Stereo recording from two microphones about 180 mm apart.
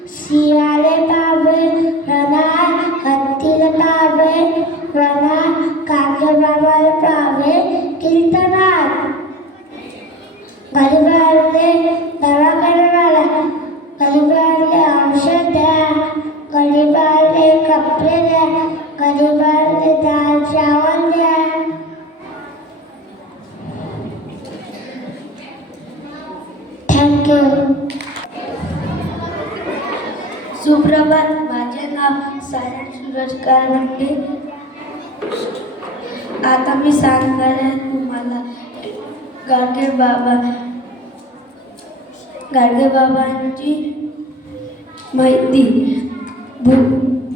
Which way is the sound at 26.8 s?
45° left (ahead or behind).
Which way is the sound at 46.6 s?
45° left (ahead or behind).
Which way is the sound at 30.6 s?
45° left (ahead or behind).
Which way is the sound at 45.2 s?
45° left (ahead or behind).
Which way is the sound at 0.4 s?
50° left (ahead or behind).